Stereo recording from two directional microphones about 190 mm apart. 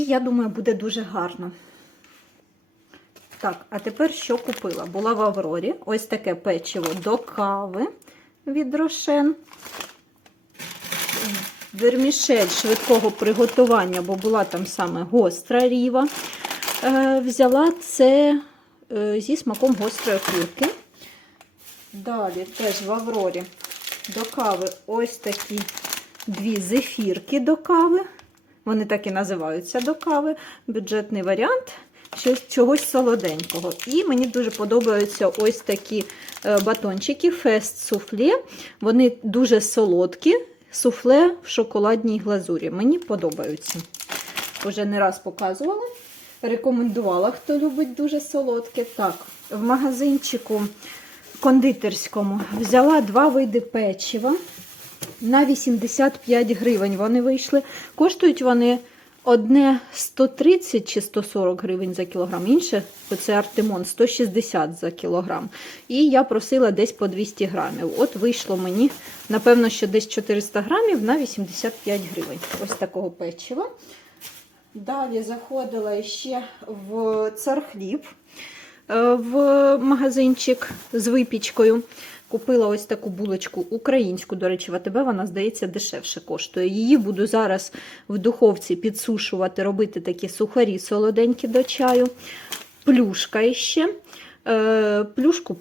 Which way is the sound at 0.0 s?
5° left (ahead or behind).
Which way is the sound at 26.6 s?
10° right (ahead or behind).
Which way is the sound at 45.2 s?
25° right (ahead or behind).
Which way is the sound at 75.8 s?
25° right (ahead or behind).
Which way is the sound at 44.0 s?
Centre (ahead or behind).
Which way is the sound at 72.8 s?
15° right (ahead or behind).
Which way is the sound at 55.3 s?
15° right (ahead or behind).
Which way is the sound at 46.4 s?
30° right (ahead or behind).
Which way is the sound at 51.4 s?
10° right (ahead or behind).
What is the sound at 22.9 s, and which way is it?
Speech, 20° right (ahead or behind).